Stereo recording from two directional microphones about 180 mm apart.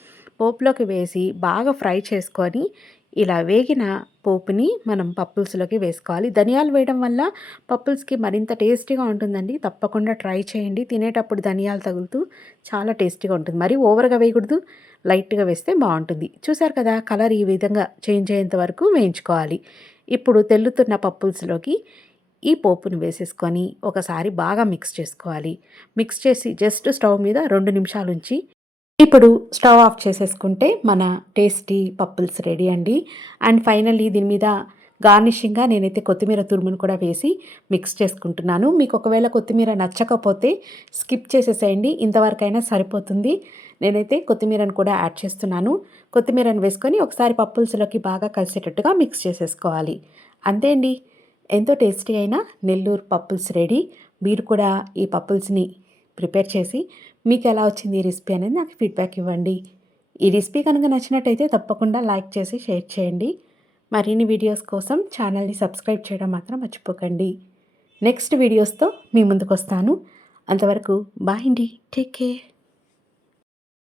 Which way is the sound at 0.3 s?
5° right (ahead or behind).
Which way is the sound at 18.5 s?
5° right (ahead or behind).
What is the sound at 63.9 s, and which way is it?
A woman's voice, centre (ahead or behind).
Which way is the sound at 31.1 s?
40° right (ahead or behind).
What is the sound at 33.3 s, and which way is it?
Speech, 15° right (ahead or behind).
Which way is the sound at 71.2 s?
5° right (ahead or behind).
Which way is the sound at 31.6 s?
15° right (ahead or behind).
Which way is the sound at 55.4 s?
10° right (ahead or behind).